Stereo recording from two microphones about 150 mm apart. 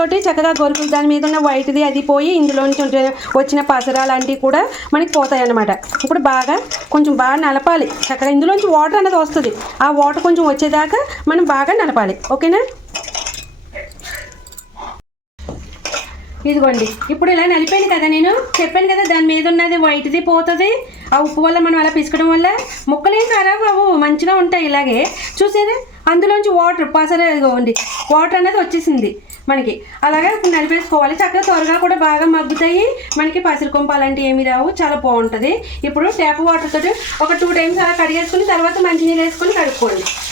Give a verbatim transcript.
తోటి చక్కగా గోరుకులు దాని మీద ఉన్న వైట్ది అది పోయి ఇందులో నుంచి వచ్చిన పసర లాంటివి కూడా మనకి పోతాయి అన్నమాట. ఇప్పుడు బాగా కొంచెం బాగా నలపాలి చక్కగా. ఇందులోంచి వాటర్ అనేది వస్తుంది, ఆ వాటర్ కొంచెం వచ్చేదాకా మనం బాగా నలపాలి. ఓకేనా? ఇదిగోండి ఇప్పుడు ఇలా నలిపాను కదా, నేను చెప్పాను కదా దాని మీద ఉన్నది వైట్ది పోతుంది. ఆ ఉప్పు వల్ల మనం అలా పిసకడం వల్ల ముక్కలేం ఖరాబ్ అవ్వు, మంచిగా ఉంటాయి. ఇలాగే చూసేది అందులోంచి వాటర్ పసర ఇదిగోండి వాటర్ అనేది వచ్చేసింది మనకి. అలాగే నలిపేసుకోవాలి చక్కగా, త్వరగా కూడా బాగా మగ్గుతాయి మనకి. పసరు కొంప అలాంటివి ఏమి రావు, చాలా బాగుంటుంది. ఇప్పుడు ట్యాప్ వాటర్ తోటి ఒక టూ టైమ్స్ అలా కడిగేసుకుని తర్వాత మంచినీళ్ళు వేసుకొని కడుక్కోండి.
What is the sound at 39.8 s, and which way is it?
Speech, 60° left (ahead or behind).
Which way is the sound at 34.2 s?
90° left.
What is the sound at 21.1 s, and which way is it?
Speech, 90° left.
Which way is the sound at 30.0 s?
90° left.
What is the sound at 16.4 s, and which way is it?
A woman's voice, 90° left.